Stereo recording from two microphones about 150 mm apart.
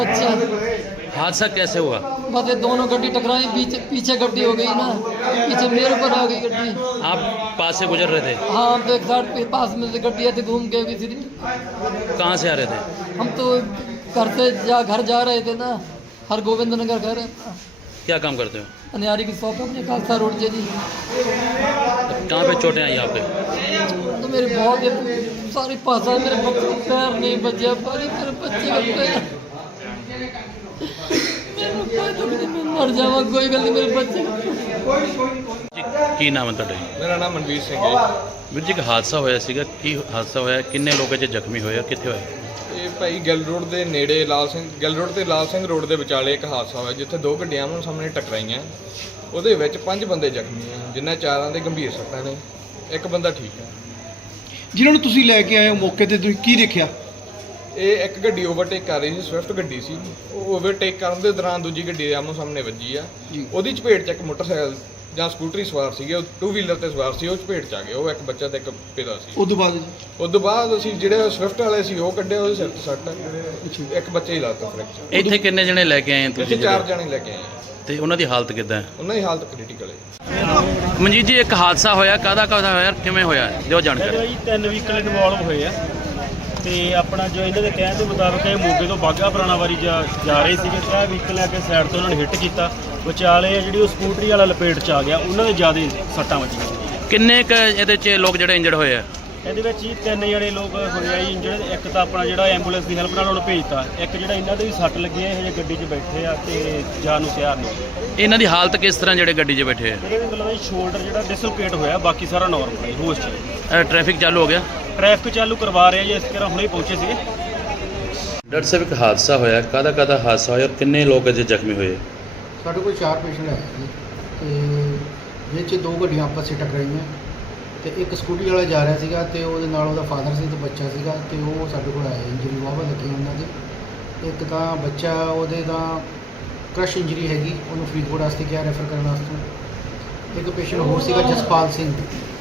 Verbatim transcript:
हादसा कैसे हुआ? बस दोनों गड्डी टकराई, पीछे पीछे गड्डी हो गई ना, पीछे मेरे ऊपर आ गई गड्डी। आप पास से गुजर रहे थे? हाँ, हम तो एक साइड पे पास में से गड्डी आती घूम के भी थी। कहाँ से आ रहे थे? हम तो घर से जा घर जा रहे थे ना, हर गोविंद नगर घर। क्या काम करते हो? अनियारी की शॉप अपने खालसा रोड जी। कहाँ पे चोटें आई आपके? तो मेरे बहुत सारी पासा मेरे पैर नहीं बचे, मेरे बच्चे का मैं मर जावा, कोई गल नहीं, मेरे बच्चे। की नाम है ਤੁਹਾਡਾ? मेरा नाम मनवीर सिंह है। ਵੀਰ ਜੀ, ਇੱਕ ਹਾਦਸਾ ਹੋਇਆ ਸੀਗਾ, ਕੀ ਹਾਦਸਾ ਹੋਇਆ? ਕਿੰਨੇ ਲੋਕ ਜੇ ਜ਼ਖਮੀ ਹੋਏ? ਕਿੱਥੇ ਹੋਇਆ? ਇਹ ਭਾਈ ਗਿੱਲ ਰੋਡ ਦੇ ਨੇੜੇ ਲਾਲ ਸਿੰਘ ਗਿੱਲ ਰੋਡ ਤੇ ਲਾਲ ਸਿੰਘ ਰੋਡ ਦੇ ਵਿਚਾਲੇ ਇੱਕ ਹਾਦਸਾ ਹੋਇਆ, ਜਿੱਥੇ ਦੋ ਗੱਡੀਆਂ ਆਮੋ ਸਾਹਮਣੇ ਟਕਰਾਈਆਂ। ਉਹਦੇ ਵਿੱਚ ਪੰਜ ਬੰਦੇ ਜ਼ਖਮੀ ਆ, ਜਿਨ੍ਹਾਂ ਚਾਰਾਂ ਦੇ ਗੰਭੀਰ ਸੱਟਾਂ ਨੇ, ਇੱਕ ਬੰਦਾ ਠੀਕ ਹੈ। ਜਿਨ੍ਹਾਂ ਨੂੰ ਤੁਸੀਂ ਲੈ ਕੇ ਆਏ ਹੋ ਮੌਕੇ ਤੇ, ਤੁਸੀਂ ਕੀ ਦੇਖਿਆ? ਇਹ ਇੱਕ ਗੱਡੀ ਓਵਰਟੇਕ ਕਰ ਰਹੀ ਸੀ, ਸਵਿਫਟ ਗੱਡੀ ਸੀ। ਉਹ ਓਵਰਟੇਕ ਕਰਨ ਦੇ ਦੌਰਾਨ ਦੂਜੀ ਗੱਡੀ ਦੇ ਆਮੋ ਸਾਹਮਣੇ ਵੱਜੀ ਆ। ਉਹਦੀ ਚਪੇਟ 'ਚ ਇੱਕ ਮੋਟਰਸਾਈਕਲ ਜਾਂ ਸਕੂਟਰੀ ਸਵਾਰ ਸੀਗੇ, ਉਹ ਟੂ ਵੀਲਰ ਤੇ ਸਵਾਰ ਸੀ, ਉਹ ਚਪੇਟ 'ਚ ਆ ਗਏ। ਉਹ ਇੱਕ ਬੱਚਾ ਤੇ ਇੱਕ ਪਿਤਾ ਸੀ। ਉਸ ਤੋਂ ਬਾਅਦ ਉਸ ਤੋਂ ਬਾਅਦ ਅਸੀਂ ਜਿਹੜੇ ਸਵਿਫਟ ਵਾਲੇ ਸੀ ਉਹ ਕੱਢਿਆ, ਉਹਦੇ ਸਿਰ 'ਤੇ ਸੱਟ, ਇੱਕ ਬੱਚੇ ਹੀ ਲਾਤਾ ਫ੍ਰੈਕਚਰ। ਇੱਥੇ ਕਿੰਨੇ ਜਣੇ ਲੈ ਕੇ ਆਏ ਤੁਸੀਂ? ਚਾਰ ਜਣੇ ਲੈ ਕੇ ਆਏ। ਤੇ ਉਹਨਾਂ ਦੀ ਹਾਲਤ ਕਿੱਦਾਂ ਹੈ? ਉਹਨਾਂ ਦੀ ਹਾਲਤ ਕ੍ਰਿਟੀਕਲ ਹੈ। ਮਨਜੀਤ ਜੀ, ਇੱਕ ਹਾਦਸਾ ਹੋਇਆ, ਕਾਹਦਾ ਕਾਹਦਾ ਹੋਇਆ, ਕਿਵੇਂ ਹੋਇਆ, ਦਿਓ ਜਾਣਕਾਰੀ। ਤਿੰਨ ਵਹੀਕਲ ਇਨਵੋਲਵ ਹੋਏ ਆ ਤੇ ਆਪਣਾ ਜੋ ਇਹਨਾਂ ਦੇ ਕਹਿਣ ਦੇ ਮੁਤਾਬਕ ਇਹ ਮੋਗੇ ਤੋਂ ਬਾਘਾ ਪੁਰਾਣਾ ਵਾਰੀ ਜਾ ਜਾ ਰਹੇ ਸੀਗੇ ਤੇ ਇਹ ਵਹੀਕਲ ਲੈ ਕੇ ਸਾਈਡ ਤੋਂ ਉਹਨਾਂ ਨੇ ਹਿੱਟ ਕੀਤਾ। ਵਿਚਾਲੇ ਜਿਹੜੀ ਉਹ ਸਕੂਟਰੀ ਵਾਲਾ ਲਪੇਟ 'ਚ ਆ ਗਿਆ, ਉਹਨਾਂ ਦੇ ਜ਼ਿਆਦਾ ਸੱਟਾਂ ਵੱਜੀਆਂ। ਕਿੰਨੇ ਕੁ ਇਹਦੇ 'ਚ ਲੋਕ ਜਿਹੜੇ ਇੰਜਰਡ ਹੋਏ ਆ? ਇਹਦੇ ਵਿੱਚ ਜੀ ਤਿੰਨ ਜਣੇ ਲੋਕ ਹੋਏ ਆ ਇੰਜਰਡ। ਇੱਕ ਤਾਂ ਆਪਣਾ ਜਿਹੜਾ ਐਂਬੂਲੈਂਸ ਦੀ ਹੈਲਪ ਨਾਲ ਉਹਨੂੰ ਭੇਜਤਾ, ਇੱਕ ਜਿਹੜਾ ਇਹਨਾਂ ਦੇ ਵੀ ਸੱਟ ਲੱਗੀ ਹੈ, ਇਹ ਹਜੇ ਗੱਡੀ 'ਚ ਬੈਠੇ ਆ ਤੇ ਜਾਣ ਨੂੰ ਤਿਆਰ ਨਹੀਂ। ਇਹਨਾਂ ਦੀ ਹਾਲਤ ਕਿਸ ਤਰ੍ਹਾਂ ਜਿਹੜੇ ਗੱਡੀ 'ਚ ਬੈਠੇ ਆ? ਇਹਦੇ ਮਤਲਬ ਸ਼ੋਲਡਰ ਜਿਹੜਾ ਡਿਸਲੋਕੇਟ ਹੋਇਆ, ਬਾਕੀ ਸਾਰਾ ਨੋਰਮਲ ਹੈ, ਹੋਸ਼ 'ਚ। ਟ੍ਰੈਫਿਕ ਚਾਲੂ ਹੋ ਗਿਆ? ਟ੍ਰੈਫਿਕ ਚਾਲੂ ਕਰਵਾ ਰਹੇ ਜੀ, ਇਸ ਤਰ੍ਹਾਂ ਹੁਣੇ ਪਹੁੰਚੇ ਸੀਗੇ। ਡਾਕਟਰ ਸਾਹਿਬ, ਇੱਕ ਹਾਦਸਾ ਹੋਇਆ, ਕਾਹਦਾ ਕਾਹਦਾ ਹਾਦਸਾ ਹੋਇਆ, ਕਿੰਨੇ ਲੋਕ ਅਜੇ ਜ਼ਖਮੀ ਹੋਏ? ਸਾਡੇ ਕੋਲ ਚਾਰ ਪੇਸ਼ੈਂਟ ਹੈ ਜੀ, ਅਤੇ ਵਿੱਚ ਦੋ ਗੱਡੀਆਂ ਆਪਸ 'ਚ ਟਕਰਾਈਆਂ ਅਤੇ ਇੱਕ ਸਕੂਟੀ ਵਾਲਾ ਜਾ ਰਿਹਾ ਸੀਗਾ ਅਤੇ ਉਹਦੇ ਨਾਲ ਉਹਦਾ ਫਾਦਰ ਸੀ ਅਤੇ ਬੱਚਾ ਸੀਗਾ, ਅਤੇ ਉਹ ਸਾਡੇ ਕੋਲ ਆਇਆ। ਇੰਜਰੀ ਵਾਹਵਾ ਲੱਗੀ ਉਹਨਾਂ ਦੇ। ਇੱਕ ਤਾਂ ਬੱਚਾ, ਉਹਦੇ ਤਾਂ ਕ੍ਰਸ਼ ਇੰਜਰੀ ਹੈਗੀ, ਉਹਨੂੰ ਫਰੀਦਕੋਟ ਵਾਸਤੇ ਕਿਹਾ ਰੈਫਰ ਕਰਨ ਵਾਸਤੇ। ਇੱਕ ਪੇਸ਼ੈਂਟ ਹੋਰ ਸੀਗਾ ਜਸਪਾਲ ਸਿੰਘ,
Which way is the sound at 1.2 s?
30° left (ahead or behind).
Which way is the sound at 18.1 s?
35° left (ahead or behind).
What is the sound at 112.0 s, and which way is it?
Speech, 5° left (ahead or behind).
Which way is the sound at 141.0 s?
5° left (ahead or behind).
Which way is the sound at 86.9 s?
10° right (ahead or behind).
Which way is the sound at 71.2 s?
Centre (ahead or behind).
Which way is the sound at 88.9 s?
5° left (ahead or behind).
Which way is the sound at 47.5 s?
Centre (ahead or behind).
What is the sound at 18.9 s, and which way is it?
A man's voice, centre (ahead or behind).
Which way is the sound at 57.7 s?
Centre (ahead or behind).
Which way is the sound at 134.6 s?
10° left (ahead or behind).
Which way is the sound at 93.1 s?
Centre (ahead or behind).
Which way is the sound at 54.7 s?
85° left.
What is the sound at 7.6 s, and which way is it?
A man's voice, 40° left (ahead or behind).